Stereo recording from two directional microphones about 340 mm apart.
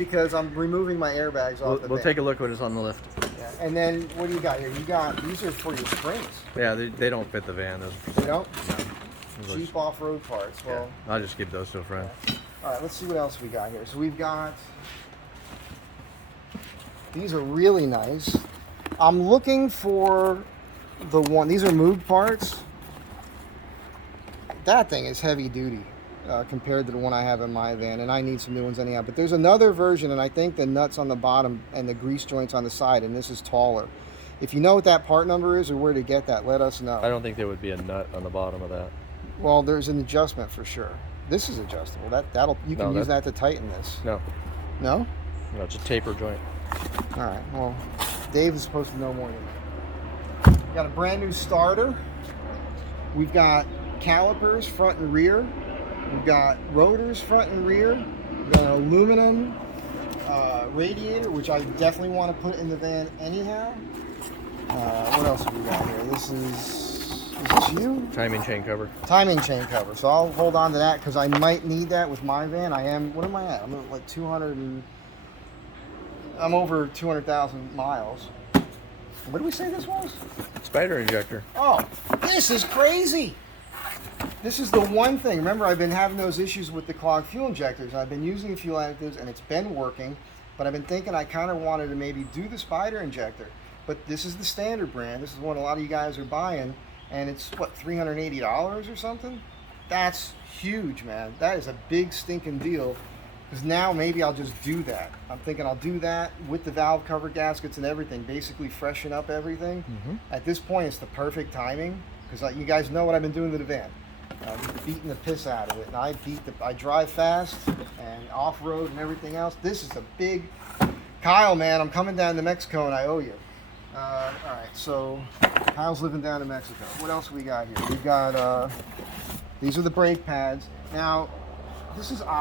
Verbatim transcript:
because I'm removing my airbags we'll, off the We'll van. Take a look what is on the lift. Yeah. And then what do you got here? You got, these are for your springs. Yeah, they, they don't fit the van. Those they don't? No. Cheap off-road parts. Well, yeah. I'll just give those to a friend. Yeah. All right, let's see what else we got here. So we've got, these are really nice. I'm looking for the one, these are Moog parts. That thing is heavy duty uh, compared to the one I have in my van, and I need some new ones anyhow. But there's another version, and I think the nuts on the bottom and the grease joints on the side, and this is taller. If you know what that part number is or where to get that, let us know. I don't think there would be a nut on the bottom of that. Well, there's an adjustment for sure. This is adjustable. That that'll you can no, use that to tighten this. No. No? No, it's a taper joint. All right. Well, Dave is supposed to know more than that. Got a brand new starter. We've got calipers front and rear. We've got rotors front and rear. We've got an aluminum uh, radiator, which I definitely want to put in the van anyhow. Uh, what else have we got here? This is. Is this you? Timing chain cover. Timing chain cover. So I'll hold on to that because I might need that with my van. I am, what am I at? I'm at like two hundred and, I'm over two hundred thousand miles. What did we say this was? Spider injector. Oh, this is crazy. This is the one thing. Remember, I've been having those issues with the clogged fuel injectors. I've been using fuel additives and it's been working, but I've been thinking I kind of wanted to maybe do the Spider injector. But this is the standard brand. This is what a lot of you guys are buying. And it's, what, three hundred eighty dollars or something? That's huge, man. That is a big stinking deal. Because now maybe I'll just do that. I'm thinking I'll do that with the valve cover gaskets and everything. Basically freshen up everything. Mm-hmm. At this point, it's the perfect timing. Because uh, you guys know what I've been doing to the van. Uh, beating the piss out of it. And I beat the, I drive fast and off-road and everything else. This is a big... Kyle, man, I'm coming down to Mexico and I owe you. Uh, all right, so Kyle's living down in Mexico. What else we got here? We've got, uh, these are the brake pads. Now, this is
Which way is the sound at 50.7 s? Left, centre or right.
Centre.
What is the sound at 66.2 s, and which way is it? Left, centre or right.
Music, centre.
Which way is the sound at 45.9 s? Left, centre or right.
Centre.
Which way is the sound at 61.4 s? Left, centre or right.
Centre.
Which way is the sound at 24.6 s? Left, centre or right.
Centre.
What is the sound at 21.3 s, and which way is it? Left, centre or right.
Speech, centre.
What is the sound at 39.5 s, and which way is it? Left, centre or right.
Speech, centre.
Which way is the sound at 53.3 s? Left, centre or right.
Right.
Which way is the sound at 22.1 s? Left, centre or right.
Centre.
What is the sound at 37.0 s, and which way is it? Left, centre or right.
Speech, centre.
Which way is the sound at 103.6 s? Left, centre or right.
Centre.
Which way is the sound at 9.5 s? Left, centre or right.
Centre.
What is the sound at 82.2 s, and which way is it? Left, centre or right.
Speech, centre.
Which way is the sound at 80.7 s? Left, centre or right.
Centre.